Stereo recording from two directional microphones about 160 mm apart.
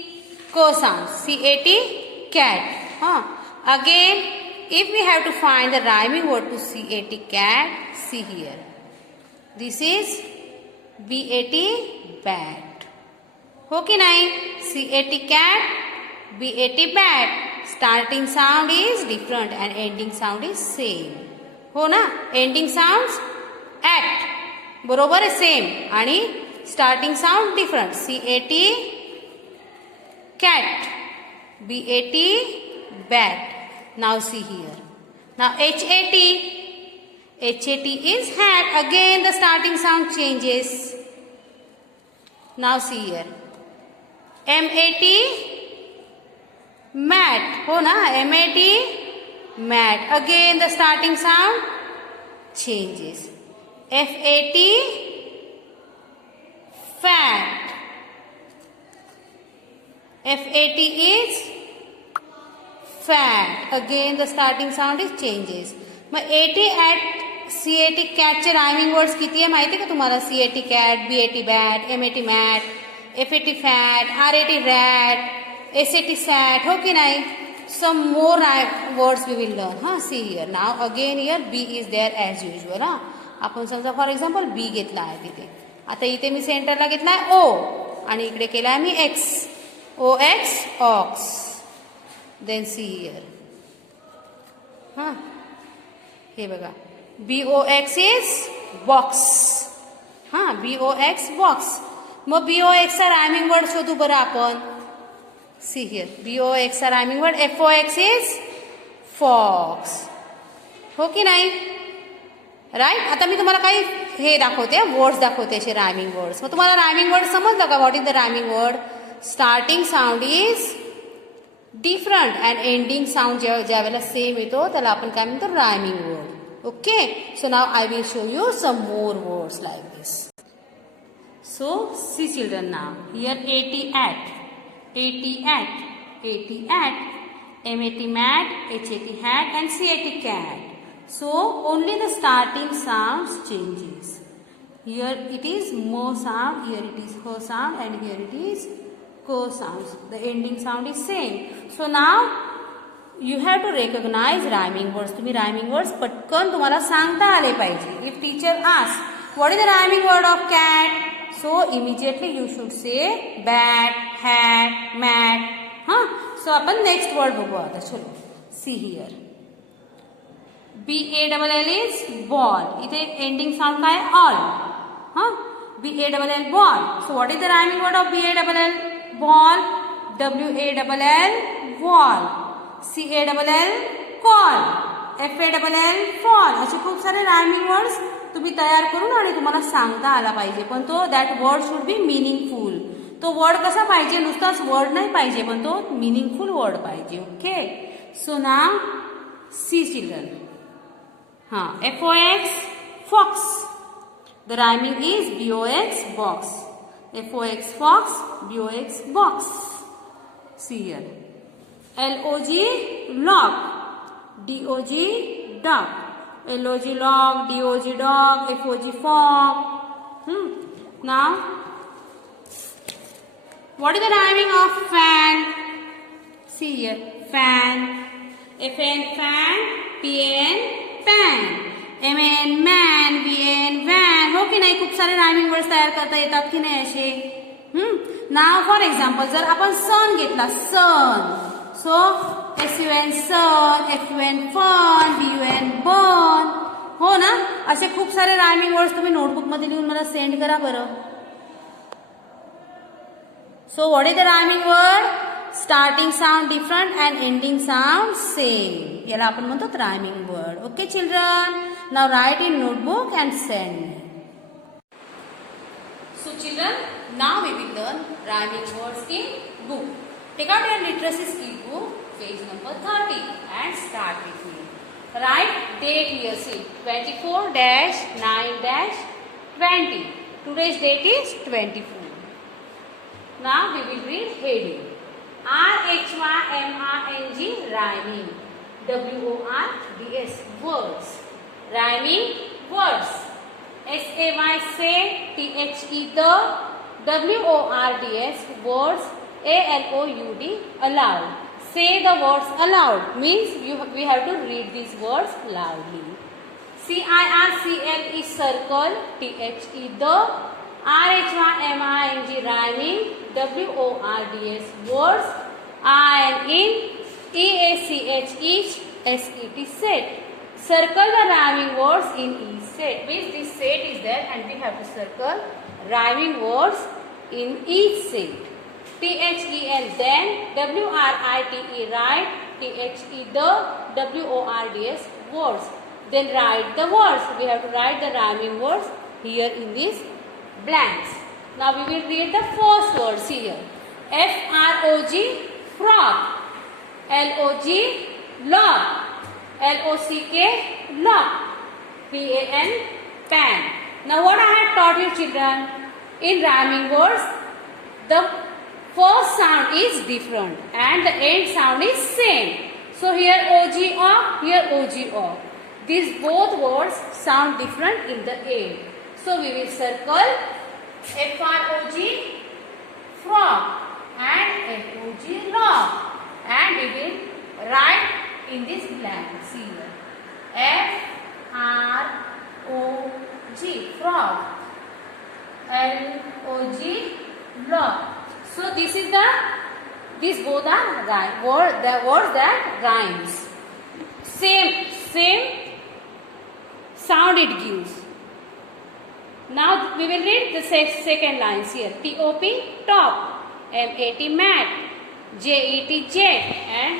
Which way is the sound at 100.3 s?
30° right (ahead or behind).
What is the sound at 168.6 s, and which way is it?
A woman's voice, 15° left (ahead or behind).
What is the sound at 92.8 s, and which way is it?
A woman's voice, centre (ahead or behind).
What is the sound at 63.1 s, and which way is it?
A woman's voice, 25° right (ahead or behind).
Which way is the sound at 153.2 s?
10° left (ahead or behind).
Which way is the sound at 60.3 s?
25° right (ahead or behind).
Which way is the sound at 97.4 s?
25° right (ahead or behind).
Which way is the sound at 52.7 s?
25° right (ahead or behind).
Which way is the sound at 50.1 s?
20° right (ahead or behind).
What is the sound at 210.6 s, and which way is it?
A woman's voice, centre (ahead or behind).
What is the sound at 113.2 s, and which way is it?
A woman's voice, 25° right (ahead or behind).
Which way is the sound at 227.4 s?
15° left (ahead or behind).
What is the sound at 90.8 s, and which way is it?
A woman's voice, 30° right (ahead or behind).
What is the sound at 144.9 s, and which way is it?
A woman's voice, 15° left (ahead or behind).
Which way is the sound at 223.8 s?
5° left (ahead or behind).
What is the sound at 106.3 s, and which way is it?
A woman's voice, 30° right (ahead or behind).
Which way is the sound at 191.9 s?
10° left (ahead or behind).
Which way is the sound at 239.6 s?
10° left (ahead or behind).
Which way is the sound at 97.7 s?
45° right (ahead or behind).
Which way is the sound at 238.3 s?
15° left (ahead or behind).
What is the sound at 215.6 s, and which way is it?
A man's voice, 15° left (ahead or behind).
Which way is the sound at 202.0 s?
10° left (ahead or behind).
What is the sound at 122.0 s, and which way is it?
A woman's voice, 25° right (ahead or behind).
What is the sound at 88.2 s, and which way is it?
A woman's voice, centre (ahead or behind).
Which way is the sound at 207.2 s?
10° left (ahead or behind).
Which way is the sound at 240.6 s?
15° left (ahead or behind).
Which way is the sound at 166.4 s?
25° left (ahead or behind).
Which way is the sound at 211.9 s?
10° left (ahead or behind).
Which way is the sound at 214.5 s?
15° left (ahead or behind).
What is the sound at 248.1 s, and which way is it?
A woman's voice, 15° left (ahead or behind).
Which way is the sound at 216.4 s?
15° left (ahead or behind).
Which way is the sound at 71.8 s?
25° right (ahead or behind).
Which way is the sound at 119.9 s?
25° right (ahead or behind).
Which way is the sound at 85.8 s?
30° right (ahead or behind).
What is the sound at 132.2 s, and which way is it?
A woman's voice, 10° left (ahead or behind).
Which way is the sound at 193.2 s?
10° left (ahead or behind).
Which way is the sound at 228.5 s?
30° left (ahead or behind).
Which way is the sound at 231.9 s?
10° left (ahead or behind).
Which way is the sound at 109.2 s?
25° right (ahead or behind).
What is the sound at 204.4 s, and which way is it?
A woman's voice, 10° left (ahead or behind).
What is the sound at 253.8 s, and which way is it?
A woman's voice, 10° left (ahead or behind).